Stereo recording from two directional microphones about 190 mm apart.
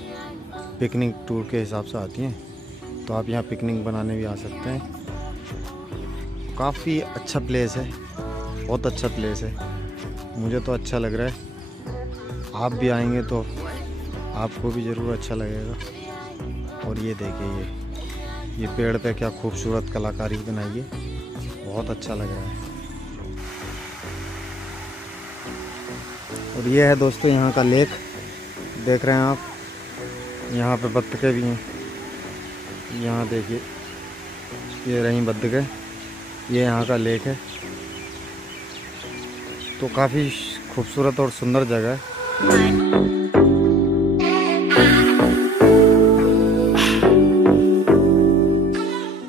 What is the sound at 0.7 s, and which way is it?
Speech, centre (ahead or behind).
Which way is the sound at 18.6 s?
Centre (ahead or behind).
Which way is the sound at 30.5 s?
10° left (ahead or behind).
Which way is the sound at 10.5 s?
Centre (ahead or behind).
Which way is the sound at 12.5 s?
Centre (ahead or behind).